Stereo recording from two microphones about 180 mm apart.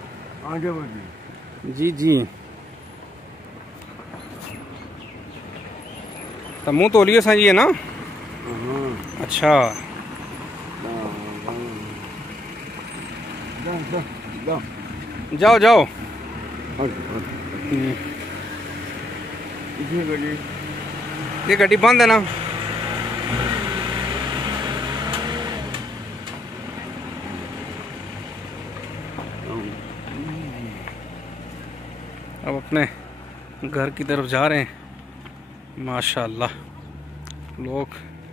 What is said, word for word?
आगे बढ़िए। जी जी तो मुँह तोलिए सा जी है ना। अच्छा जाओ जाओ। ये गड्डी बंद है ना। अब अपने घर की तरफ जा रहे हैं। माशाल्लाह लोग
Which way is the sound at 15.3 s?
Centre (ahead or behind).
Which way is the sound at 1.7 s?
15° right (ahead or behind).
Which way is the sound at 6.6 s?
15° left (ahead or behind).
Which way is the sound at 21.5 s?
Centre (ahead or behind).